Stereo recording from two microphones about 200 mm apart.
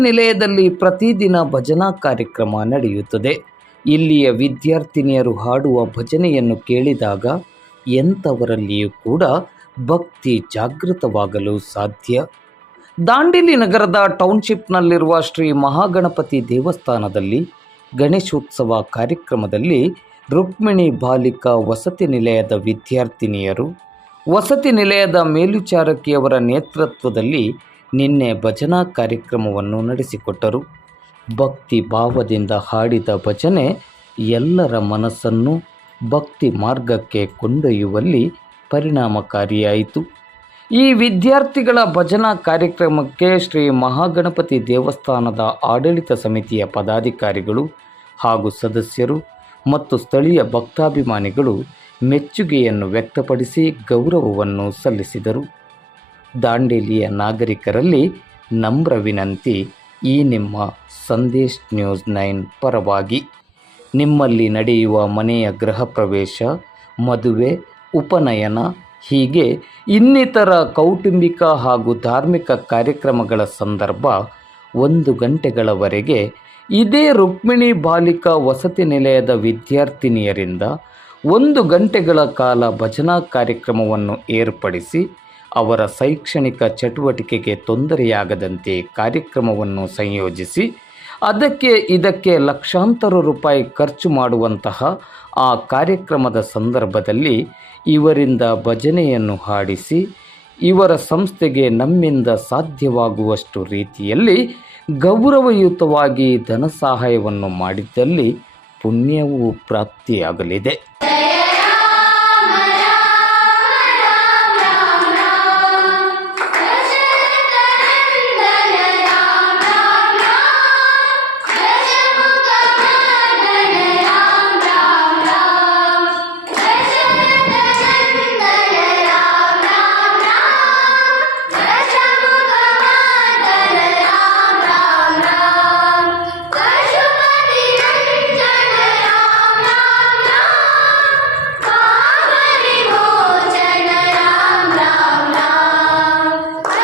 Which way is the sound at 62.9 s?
Centre (ahead or behind).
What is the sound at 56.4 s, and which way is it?
Speech, 10° left (ahead or behind).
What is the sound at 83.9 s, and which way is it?
Speech, 20° left (ahead or behind).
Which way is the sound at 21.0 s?
Centre (ahead or behind).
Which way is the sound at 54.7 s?
5° left (ahead or behind).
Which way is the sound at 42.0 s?
Centre (ahead or behind).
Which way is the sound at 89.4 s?
15° left (ahead or behind).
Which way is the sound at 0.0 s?
5° left (ahead or behind).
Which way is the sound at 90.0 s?
Centre (ahead or behind).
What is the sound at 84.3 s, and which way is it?
Speech, 5° left (ahead or behind).